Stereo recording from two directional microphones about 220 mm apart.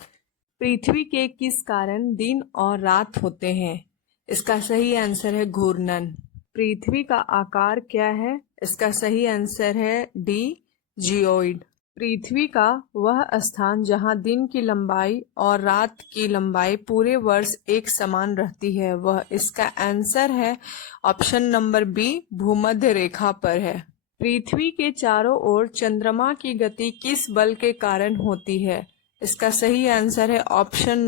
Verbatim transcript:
पृथ्वी के किस कारण दिन और रात होते हैं? इसका सही आंसर है घूर्णन। पृथ्वी का आकार क्या है? इसका सही आंसर है डी जियोइड। पृथ्वी का वह स्थान जहां दिन की लंबाई और रात की लंबाई पूरे वर्ष एक समान रहती है वह, इसका आंसर है ऑप्शन नंबर बी भूमध्य रेखा पर है। पृथ्वी के चारों ओर चंद्रमा की गति किस बल के कारण होती है? इसका सही आंसर है ऑप्शन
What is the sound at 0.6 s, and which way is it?
Speech, 40° left (ahead or behind).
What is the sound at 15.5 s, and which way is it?
Speech, 40° left (ahead or behind).